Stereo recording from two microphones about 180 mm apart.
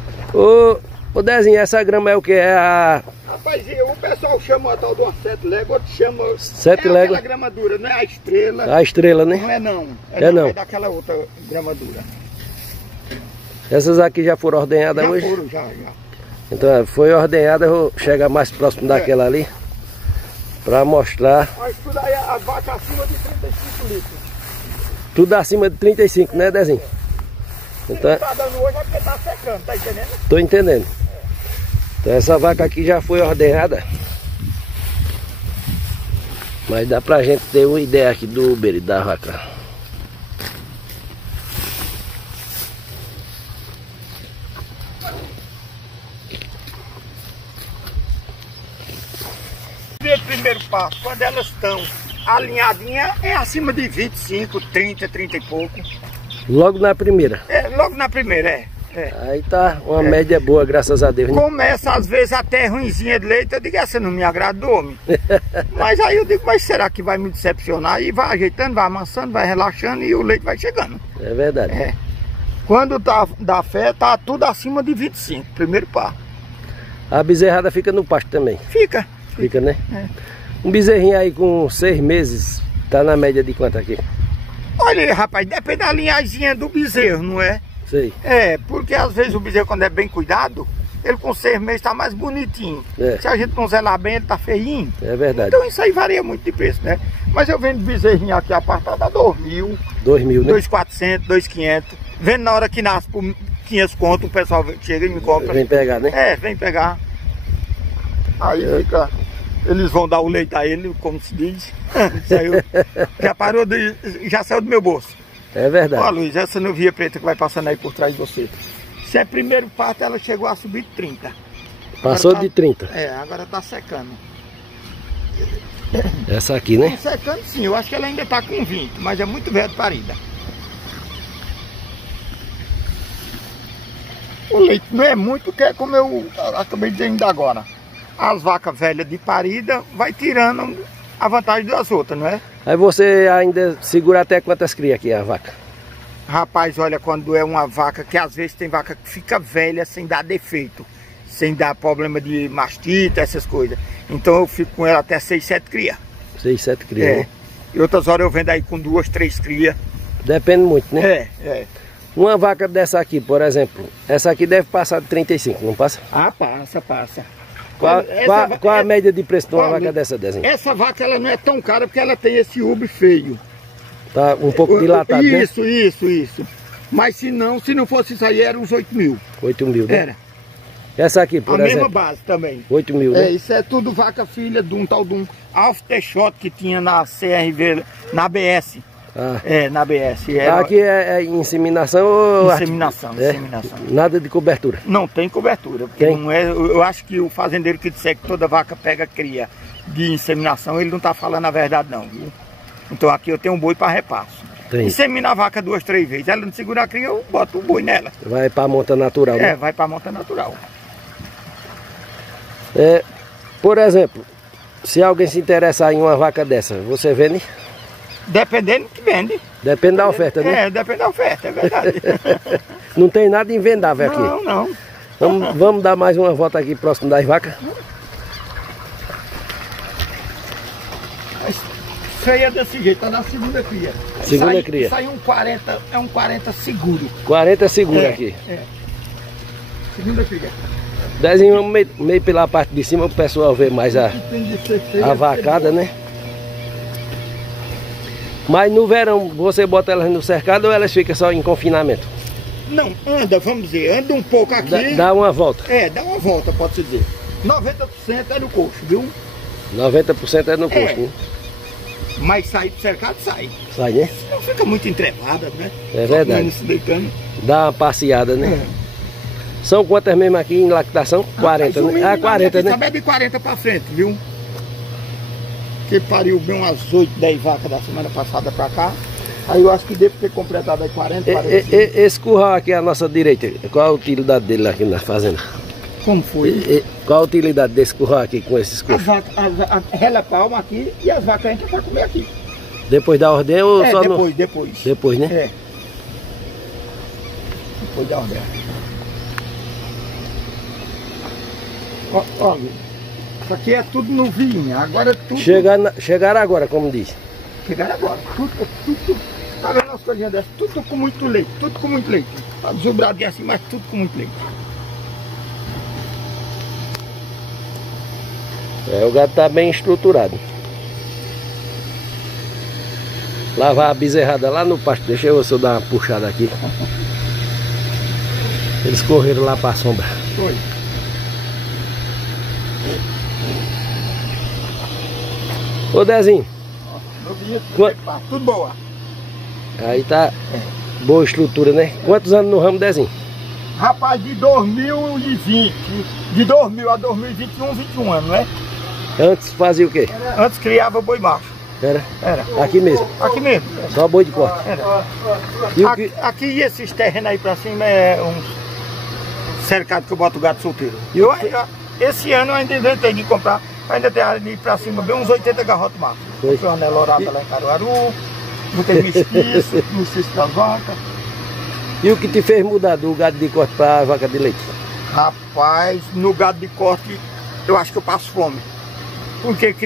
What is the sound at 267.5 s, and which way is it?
Speech, 5° right (ahead or behind).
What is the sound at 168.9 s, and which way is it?
Speech, 5° right (ahead or behind).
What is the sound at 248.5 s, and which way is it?
Speech, centre (ahead or behind).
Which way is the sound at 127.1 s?
15° left (ahead or behind).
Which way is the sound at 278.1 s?
25° left (ahead or behind).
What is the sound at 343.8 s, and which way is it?
Speech, 10° left (ahead or behind).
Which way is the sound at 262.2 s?
60° left (ahead or behind).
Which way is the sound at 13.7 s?
10° right (ahead or behind).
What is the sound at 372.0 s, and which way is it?
Speech, 10° right (ahead or behind).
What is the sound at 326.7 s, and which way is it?
Vehicle, 70° left (ahead or behind).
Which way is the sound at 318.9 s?
5° right (ahead or behind).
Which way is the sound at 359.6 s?
5° left (ahead or behind).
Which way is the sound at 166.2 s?
55° left (ahead or behind).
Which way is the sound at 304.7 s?
70° right (ahead or behind).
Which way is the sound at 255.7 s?
45° left (ahead or behind).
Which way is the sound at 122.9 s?
20° left (ahead or behind).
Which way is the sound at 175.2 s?
65° left (ahead or behind).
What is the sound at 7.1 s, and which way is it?
Speech, 60° left (ahead or behind).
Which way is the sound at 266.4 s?
60° left (ahead or behind).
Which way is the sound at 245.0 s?
Centre (ahead or behind).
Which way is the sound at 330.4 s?
65° left (ahead or behind).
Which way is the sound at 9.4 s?
50° left (ahead or behind).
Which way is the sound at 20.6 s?
5° right (ahead or behind).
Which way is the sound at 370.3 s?
15° left (ahead or behind).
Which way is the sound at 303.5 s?
90° right.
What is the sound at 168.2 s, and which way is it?
Speech, 45° left (ahead or behind).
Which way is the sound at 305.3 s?
5° right (ahead or behind).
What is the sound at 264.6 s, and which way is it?
Speech, 60° left (ahead or behind).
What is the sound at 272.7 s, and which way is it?
Speech, 75° left (ahead or behind).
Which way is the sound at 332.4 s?
65° left (ahead or behind).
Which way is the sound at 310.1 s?
30° left (ahead or behind).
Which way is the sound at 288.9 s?
70° left (ahead or behind).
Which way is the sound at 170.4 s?
40° left (ahead or behind).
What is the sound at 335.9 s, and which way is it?
Speech, centre (ahead or behind).